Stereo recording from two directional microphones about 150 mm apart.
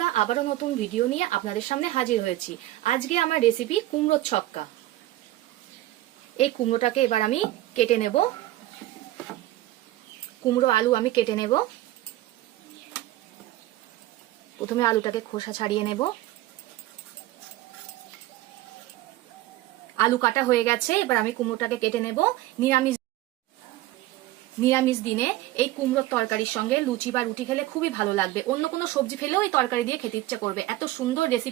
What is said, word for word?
আবারও নতুন ভিডিও নিয়ে আপনাদের সামনে হাজির হয়েছি। আজকে আমার রেসিপি কুমড়োর ছক্কা। এই কুমড়োটাকে এবার আমি কেটে নেব। কুমড়ো আলু আমি কেটে নেব। প্রথমে আলুটাকে খোসা ছাড়িয়ে নেব। আলু কাটা হয়ে গেছে, এবার আমি কুমড়োটাকে কেটে নেব। নিরামিষ নিরামিষ দিনে এই কুমড়োর তরকারির সঙ্গে লুচি বা রুটি খেলে খুবই ভালো লাগবে। অন্য কোনো সবজি ফেলেও এই তরকারি দিয়ে খেতে ইচ্ছা করবে। এত সুন্দর রেসিপি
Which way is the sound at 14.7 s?
20° left (ahead or behind).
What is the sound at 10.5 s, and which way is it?
A woman's voice, 35° left (ahead or behind).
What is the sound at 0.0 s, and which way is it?
A woman's voice, 50° left (ahead or behind).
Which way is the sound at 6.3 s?
50° left (ahead or behind).